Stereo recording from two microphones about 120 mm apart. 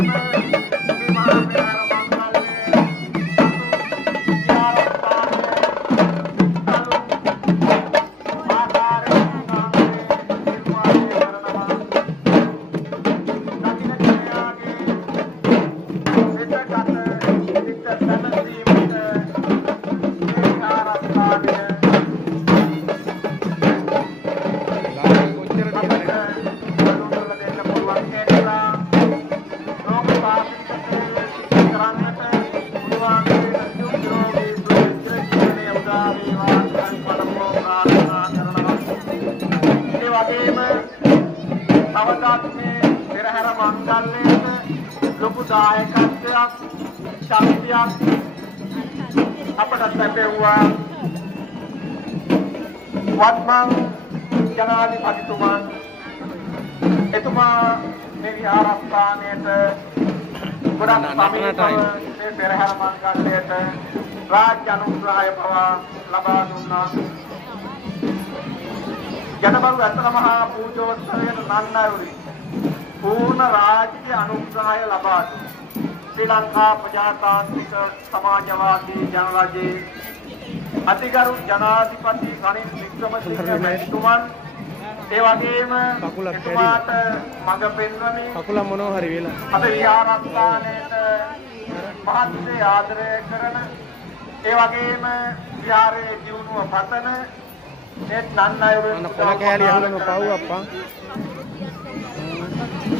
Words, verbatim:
වත්මන් ජනාධිපතිතුමන් එතුමා මේ විහාරස්ථානයට ගොඩක් සමීපව මේ පෙරහැර මංගල්‍යයට රාජ්‍ය අනුග්‍රහය පවා ලබා දුන්නා. ජනබහුල අතන මහා පූජෝත්සවයට නන්නයුරි පූර්ණ රාජ්‍ය අනුග්‍රහය ලබා දුන්නා. ශ්‍රී ලංකා ප්‍රජාතාන්ත්‍රික සමාජවාදී ජනරජයේ අතිගරු ජනාධිපති රනිල් වික්‍රමසිංහ මැතිතුමන් ඒ වගේම එතුමාට මඟ පෙන්වමින් කකුල මොනවා හරි වෙලා අද විහාරස්ථානයට මහත්සේ ආදරය කරන ඒ වගේම විහාරයේ ජීවුණුව පතන ඒ නන්නයුරු කොල කෑලි අහලම පව් අප්පා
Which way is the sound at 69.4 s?
40° left (ahead or behind).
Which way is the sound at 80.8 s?
50° left (ahead or behind).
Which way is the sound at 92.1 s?
45° left (ahead or behind).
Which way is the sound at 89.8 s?
40° left (ahead or behind).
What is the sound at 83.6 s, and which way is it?
Speech, 55° left (ahead or behind).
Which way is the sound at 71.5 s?
35° left (ahead or behind).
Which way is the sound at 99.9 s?
30° left (ahead or behind).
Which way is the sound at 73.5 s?
50° left (ahead or behind).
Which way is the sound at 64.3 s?
35° left (ahead or behind).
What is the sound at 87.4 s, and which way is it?
A man's voice, 40° left (ahead or behind).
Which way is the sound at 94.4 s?
40° left (ahead or behind).